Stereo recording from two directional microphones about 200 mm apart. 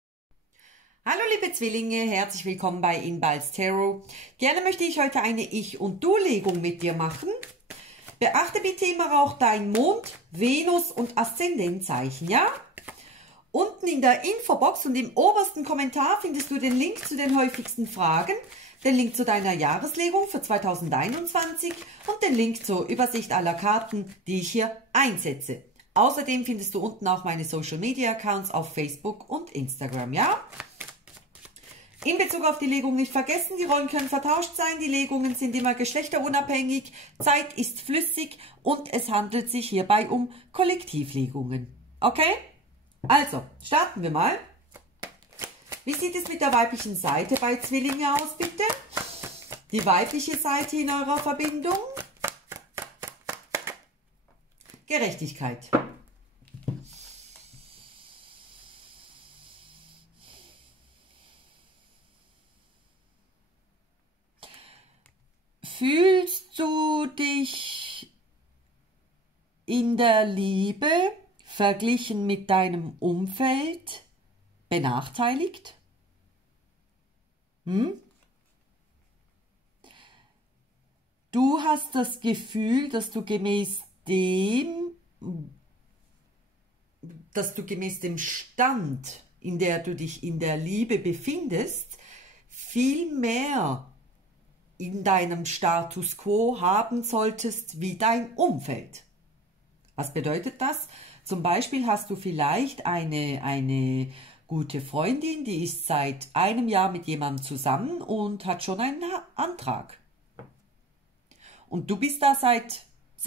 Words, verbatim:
Hallo liebe Zwillinge, herzlich willkommen bei Inballs Tarot. Gerne möchte ich heute eine Ich- und Du-Legung mit dir machen. Beachte bitte immer auch dein Mond, Venus und Aszendentzeichen, ja? Unten in der Infobox und im obersten Kommentar findest du den Link zu den häufigsten Fragen, den Link zu deiner Jahreslegung für zweitausendeinundzwanzig und den Link zur Übersicht aller Karten, die ich hier einsetze. Außerdem findest du unten auch meine Social Media Accounts auf Facebook und Instagram, ja? In Bezug auf die Legung nicht vergessen, die Rollen können vertauscht sein, die Legungen sind immer geschlechterunabhängig, Zeit ist flüssig und es handelt sich hierbei um Kollektivlegungen. Okay? Also, starten wir mal. Wie sieht es mit der weiblichen Seite bei Zwillinge aus, bitte? Die weibliche Seite in eurer Verbindung. Gerechtigkeit. Fühlst du dich in der Liebe verglichen mit deinem Umfeld benachteiligt? Hm? Du hast das Gefühl, dass du gemäß dem, dass du gemäß dem Stand, in der du dich in der Liebe befindest, viel mehr in deinem Status quo haben solltest wie dein Umfeld. Was bedeutet das? Zum Beispiel hast du vielleicht eine, eine gute Freundin, die ist seit einem Jahr mit jemandem zusammen und hat schon einen Antrag. Und du bist da seit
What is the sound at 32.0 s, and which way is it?
A woman's voice, 35° right (ahead or behind).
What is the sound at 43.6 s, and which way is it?
Speech, 30° right (ahead or behind).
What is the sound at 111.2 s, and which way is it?
A woman's voice, 35° right (ahead or behind).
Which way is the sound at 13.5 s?
35° right (ahead or behind).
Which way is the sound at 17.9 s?
35° right (ahead or behind).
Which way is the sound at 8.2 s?
30° right (ahead or behind).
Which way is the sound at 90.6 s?
35° right (ahead or behind).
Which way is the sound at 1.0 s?
40° right (ahead or behind).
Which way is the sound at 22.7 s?
35° right (ahead or behind).